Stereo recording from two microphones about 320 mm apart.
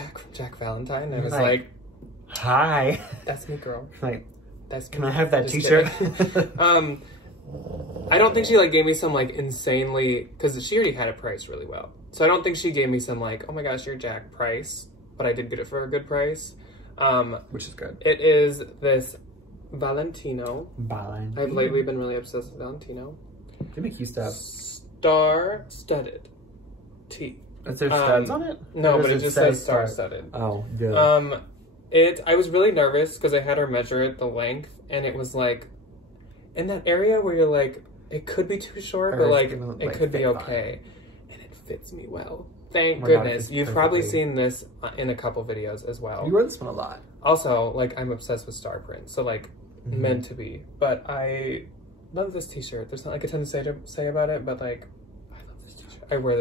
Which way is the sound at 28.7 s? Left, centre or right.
Centre.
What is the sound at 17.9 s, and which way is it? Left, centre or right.
Speech, centre.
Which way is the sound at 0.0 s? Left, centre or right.
Centre.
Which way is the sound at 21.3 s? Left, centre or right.
Centre.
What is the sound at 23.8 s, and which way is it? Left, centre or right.
Speech, centre.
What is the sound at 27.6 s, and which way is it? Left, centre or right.
A man's voice, centre.